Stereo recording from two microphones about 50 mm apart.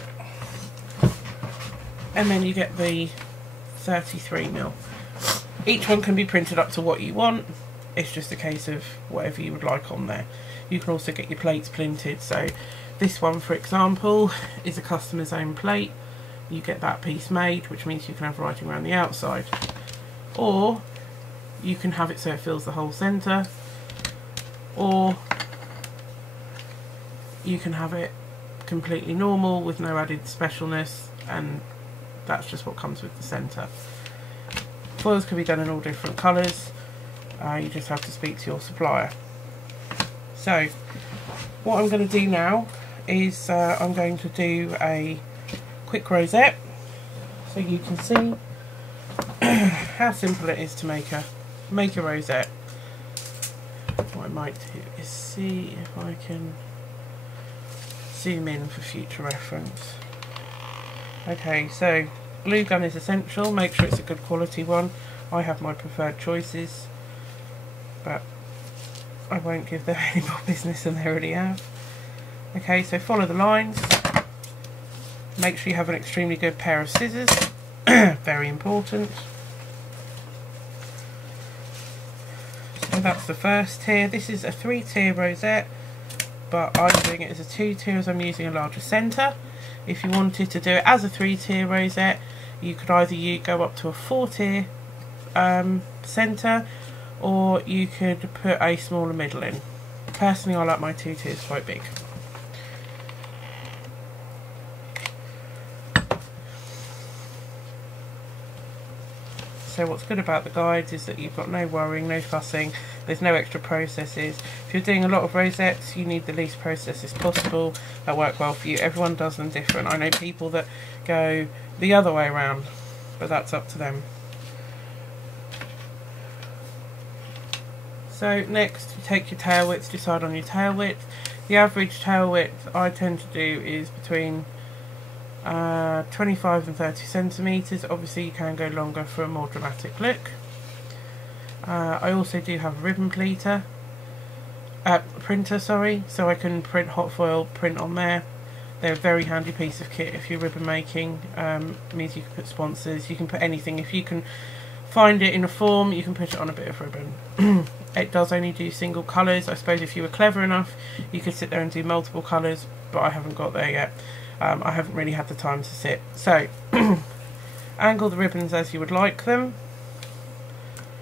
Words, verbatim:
And then you get the thirty-three mil. Each one can be printed up to what you want. It's just a case of whatever you would like on there. You can also get your plates printed. So this one, for example, is a customer's own plate. You get that piece made, which means you can have writing around the outside. Or you can have it so it fills the whole centre. Or you can have it completely normal with no added specialness, and that's just what comes with the centre. Foils can be done in all different colours. Uh, you just have to speak to your supplier. So what I'm going to do now is uh, I'm going to do a quick rosette so you can see how simple it is to make a make a rosette. What I might do is see if I can zoom in for future reference. Okay, so glue gun is essential. Make sure it's a good quality one. I have my preferred choices, but I won't give them any more business than they already have. Okay, so follow the lines. Make sure you have an extremely good pair of scissors. Very important. So that's the first tier. This is a three tier rosette, but I'm doing it as a two tier as I'm using a larger centre. If you wanted to do it as a three tier rosette, you could either you go up to a four tier um, centre, or you could put a smaller middle in. Personally, I like my two tiers quite big. So what's good about the guides is that you've got no worrying, no fussing, there's no extra processes. If you're doing a lot of rosettes, you need the least processes possible that work well for you. Everyone does them different. I know people that go the other way around, but that's up to them. So next, you take your tail width, decide on your tail width. The average tail width I tend to do is between uh, twenty-five and thirty centimetres. Obviously you can go longer for a more dramatic look. Uh, I also do have a ribbon pleater, uh, printer, sorry, so I can print hot foil, print on there. They're a very handy piece of kit if you're ribbon making. Um, it means you can put sponsors, you can put anything. If you can find it in a form, you can put it on a bit of ribbon. It does only do single colours. I suppose if you were clever enough, you could sit there and do multiple colours, but I haven't got there yet. Um, I haven't really had the time to sit. So, angle the ribbons as you would like them.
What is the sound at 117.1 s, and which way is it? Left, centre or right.
Speech, centre.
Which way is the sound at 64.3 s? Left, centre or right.
Centre.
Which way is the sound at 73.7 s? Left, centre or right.
Centre.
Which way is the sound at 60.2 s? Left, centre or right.
Centre.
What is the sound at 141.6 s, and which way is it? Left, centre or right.
Speech, centre.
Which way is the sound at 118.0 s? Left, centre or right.
Centre.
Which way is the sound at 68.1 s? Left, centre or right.
Centre.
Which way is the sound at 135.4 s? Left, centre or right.
Centre.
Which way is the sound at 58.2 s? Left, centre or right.
Centre.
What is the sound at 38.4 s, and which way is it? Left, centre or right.
Speech, centre.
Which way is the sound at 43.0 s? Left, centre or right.
Centre.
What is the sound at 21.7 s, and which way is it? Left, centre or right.
Speech, centre.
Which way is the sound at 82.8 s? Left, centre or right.
Centre.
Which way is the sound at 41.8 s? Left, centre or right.
Centre.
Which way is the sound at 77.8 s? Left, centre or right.
Centre.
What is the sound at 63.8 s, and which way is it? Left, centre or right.
Speech, centre.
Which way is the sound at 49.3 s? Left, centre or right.
Centre.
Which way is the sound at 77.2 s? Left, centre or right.
Centre.